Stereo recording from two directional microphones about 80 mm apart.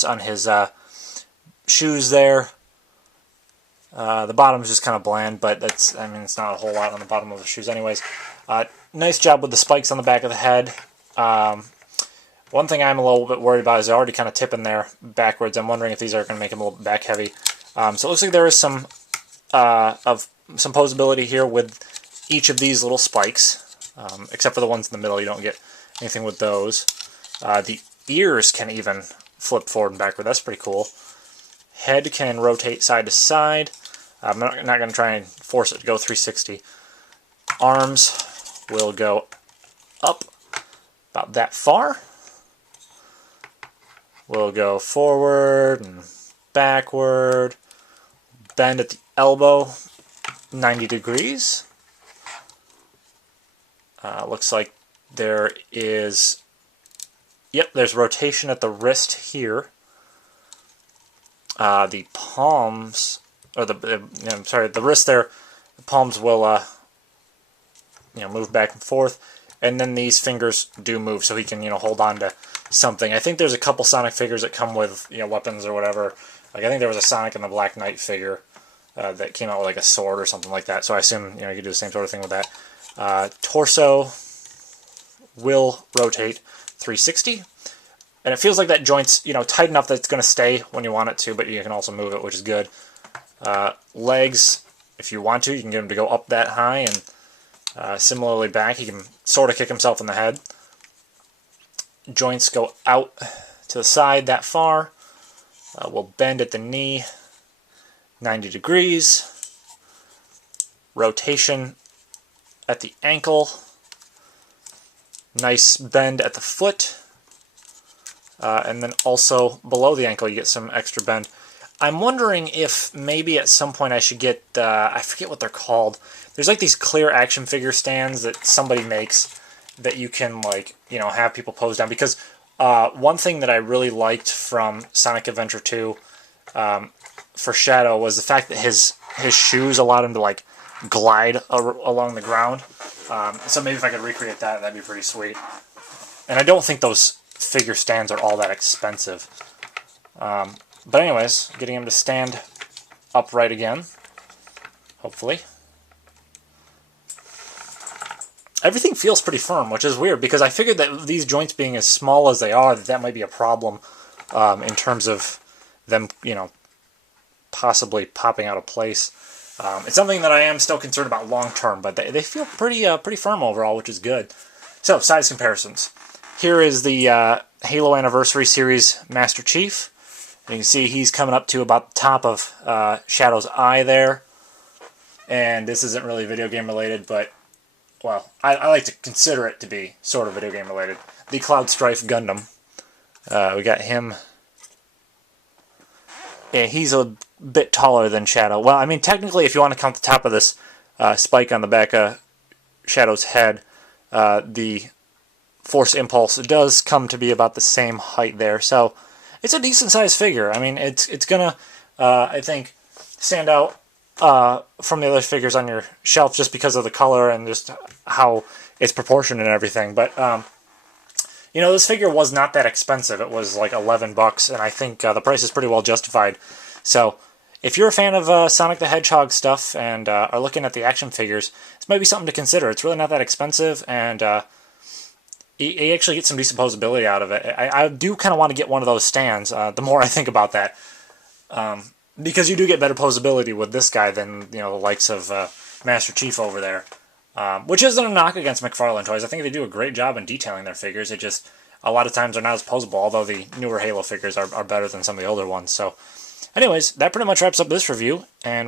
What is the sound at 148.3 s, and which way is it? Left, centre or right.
Speech, centre.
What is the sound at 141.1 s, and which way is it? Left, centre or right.
Speech, right.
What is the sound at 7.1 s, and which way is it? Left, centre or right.
Speech, right.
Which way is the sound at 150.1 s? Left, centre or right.
Right.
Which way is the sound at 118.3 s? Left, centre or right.
Right.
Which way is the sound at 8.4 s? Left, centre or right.
Right.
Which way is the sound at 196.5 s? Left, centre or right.
Right.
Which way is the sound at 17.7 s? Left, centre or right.
Right.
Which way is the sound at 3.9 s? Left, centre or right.
Right.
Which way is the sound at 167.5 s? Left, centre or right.
Right.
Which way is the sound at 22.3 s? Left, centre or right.
Right.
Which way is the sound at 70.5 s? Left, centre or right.
Right.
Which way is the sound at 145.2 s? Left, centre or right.
Right.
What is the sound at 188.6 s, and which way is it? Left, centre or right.
Speech, centre.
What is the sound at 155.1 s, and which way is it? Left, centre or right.
Speech, right.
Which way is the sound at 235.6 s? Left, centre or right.
Right.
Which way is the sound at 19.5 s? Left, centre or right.
Right.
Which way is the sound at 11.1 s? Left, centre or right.
Right.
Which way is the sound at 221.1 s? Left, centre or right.
Right.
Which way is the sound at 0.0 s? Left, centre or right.
Right.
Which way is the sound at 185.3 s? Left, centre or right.
Right.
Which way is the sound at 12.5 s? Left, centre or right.
Right.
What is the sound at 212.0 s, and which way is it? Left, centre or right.
Speech, right.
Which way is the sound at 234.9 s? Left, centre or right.
Right.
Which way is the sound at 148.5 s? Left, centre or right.
Right.